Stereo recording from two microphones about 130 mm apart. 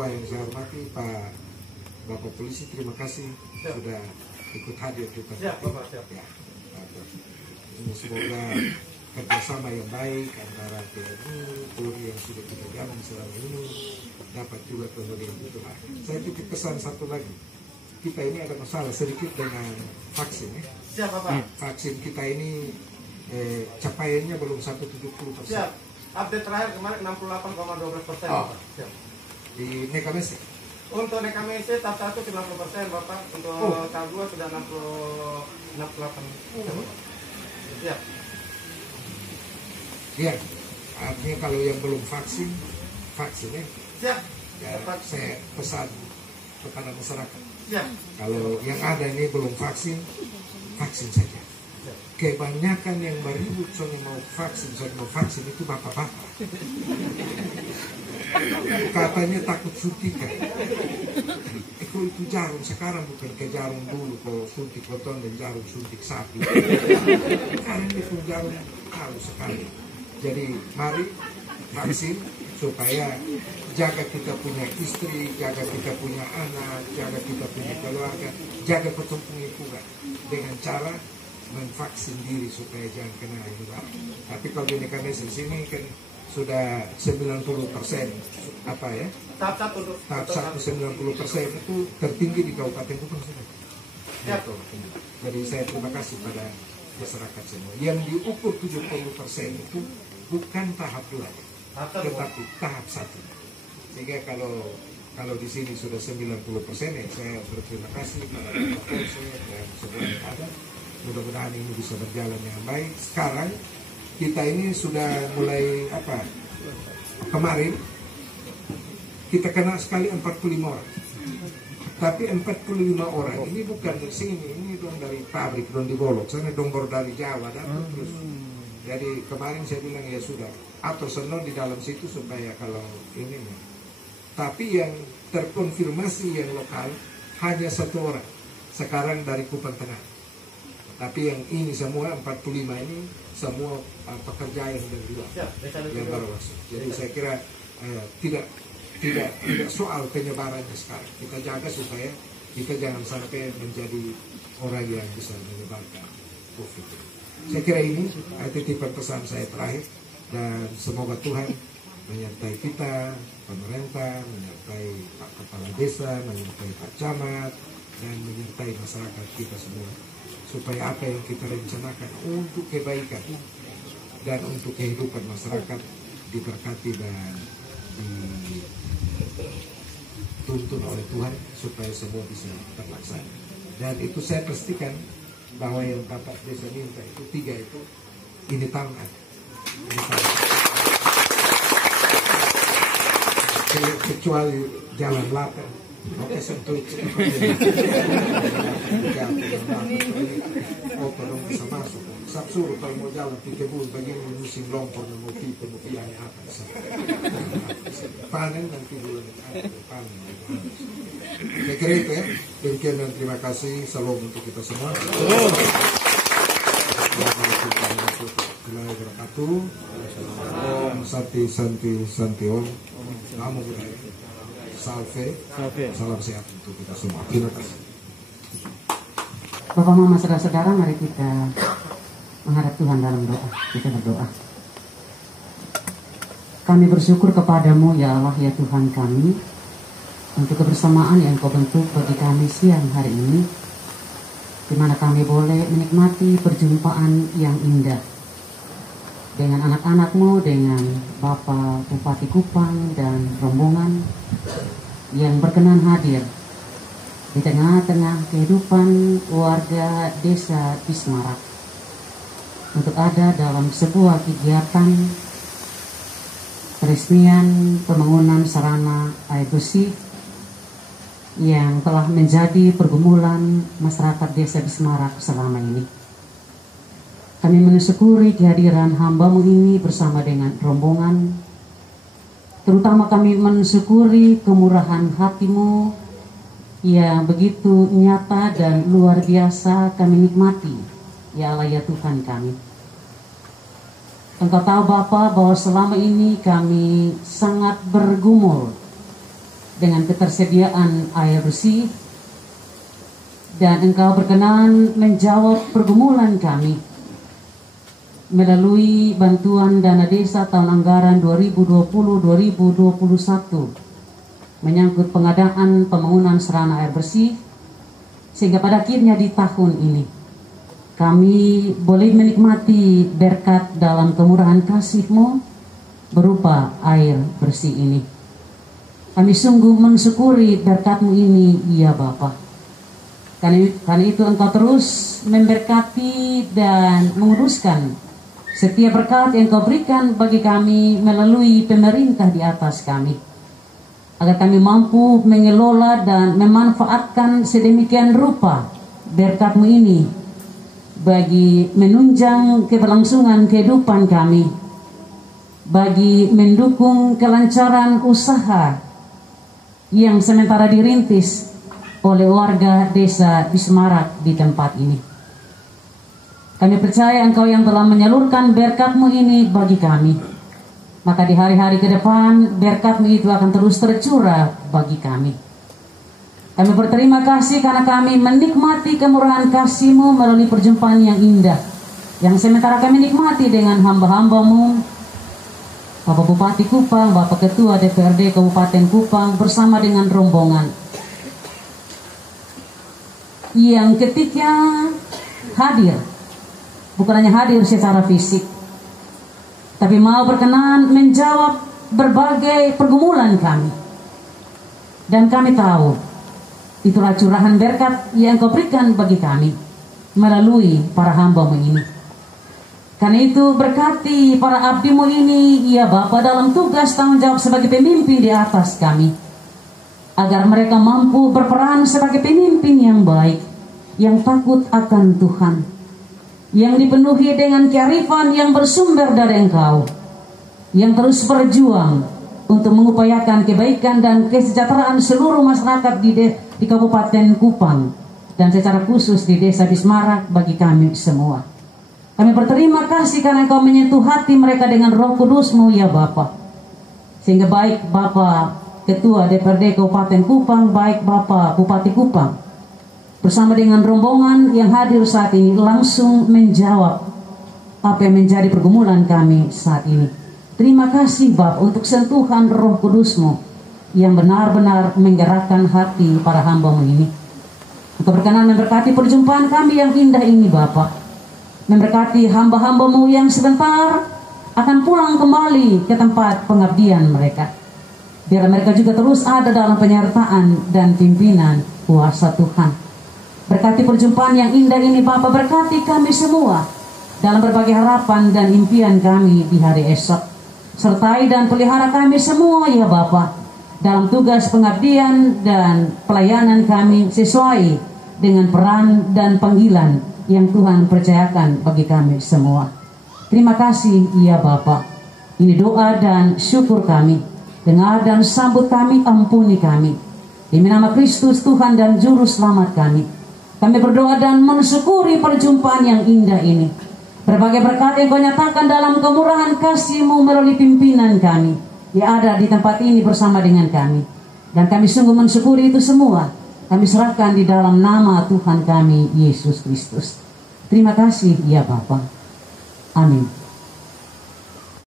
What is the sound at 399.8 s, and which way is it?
A man's voice, 30° right (ahead or behind).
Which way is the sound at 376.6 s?
30° right (ahead or behind).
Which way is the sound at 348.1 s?
20° right (ahead or behind).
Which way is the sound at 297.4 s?
25° right (ahead or behind).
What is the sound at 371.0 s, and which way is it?
Mantra, 30° right (ahead or behind).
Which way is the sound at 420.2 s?
30° right (ahead or behind).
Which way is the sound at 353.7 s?
25° right (ahead or behind).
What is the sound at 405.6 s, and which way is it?
A man's voice, 25° right (ahead or behind).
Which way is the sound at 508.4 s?
20° right (ahead or behind).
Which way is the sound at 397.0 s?
30° right (ahead or behind).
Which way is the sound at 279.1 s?
30° right (ahead or behind).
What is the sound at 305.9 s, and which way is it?
Speech, 25° right (ahead or behind).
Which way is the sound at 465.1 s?
30° right (ahead or behind).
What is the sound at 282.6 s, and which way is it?
Speech, 35° right (ahead or behind).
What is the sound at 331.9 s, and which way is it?
Speech, 20° right (ahead or behind).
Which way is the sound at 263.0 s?
25° right (ahead or behind).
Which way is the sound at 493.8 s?
25° right (ahead or behind).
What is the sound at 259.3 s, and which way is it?
Speech, 25° right (ahead or behind).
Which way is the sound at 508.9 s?
35° right (ahead or behind).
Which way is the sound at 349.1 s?
30° right (ahead or behind).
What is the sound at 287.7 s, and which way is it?
Speech, 20° right (ahead or behind).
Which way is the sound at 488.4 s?
25° right (ahead or behind).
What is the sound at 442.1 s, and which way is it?
A woman's voice, 25° right (ahead or behind).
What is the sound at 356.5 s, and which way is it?
Speech, 25° right (ahead or behind).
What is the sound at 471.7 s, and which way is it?
Speech, 30° right (ahead or behind).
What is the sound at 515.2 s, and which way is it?
Speech, 5° right (ahead or behind).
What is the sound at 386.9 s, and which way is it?
A woman's voice, 30° right (ahead or behind).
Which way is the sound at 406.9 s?
30° right (ahead or behind).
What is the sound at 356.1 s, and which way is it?
Mantra, 30° right (ahead or behind).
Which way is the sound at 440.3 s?
25° right (ahead or behind).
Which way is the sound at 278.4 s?
25° right (ahead or behind).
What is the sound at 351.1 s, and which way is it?
Mantra, 30° right (ahead or behind).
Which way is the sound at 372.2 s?
30° right (ahead or behind).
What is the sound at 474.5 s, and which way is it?
Speech, 25° right (ahead or behind).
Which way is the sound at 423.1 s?
30° right (ahead or behind).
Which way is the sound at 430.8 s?
30° right (ahead or behind).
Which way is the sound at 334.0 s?
30° right (ahead or behind).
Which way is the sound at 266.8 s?
30° right (ahead or behind).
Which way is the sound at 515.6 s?
30° right (ahead or behind).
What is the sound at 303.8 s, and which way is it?
Speech, 35° right (ahead or behind).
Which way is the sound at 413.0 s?
35° right (ahead or behind).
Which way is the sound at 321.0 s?
30° right (ahead or behind).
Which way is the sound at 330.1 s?
30° right (ahead or behind).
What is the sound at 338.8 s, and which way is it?
A woman's voice, 30° right (ahead or behind).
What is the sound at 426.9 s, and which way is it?
A woman's voice, 30° right (ahead or behind).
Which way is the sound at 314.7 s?
30° right (ahead or behind).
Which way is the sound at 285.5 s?
20° right (ahead or behind).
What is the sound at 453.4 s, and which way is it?
A woman's voice, 30° right (ahead or behind).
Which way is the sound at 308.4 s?
30° right (ahead or behind).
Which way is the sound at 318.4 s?
30° right (ahead or behind).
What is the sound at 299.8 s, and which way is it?
Speech, 20° right (ahead or behind).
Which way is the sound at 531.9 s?
35° right (ahead or behind).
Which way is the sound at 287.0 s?
35° right (ahead or behind).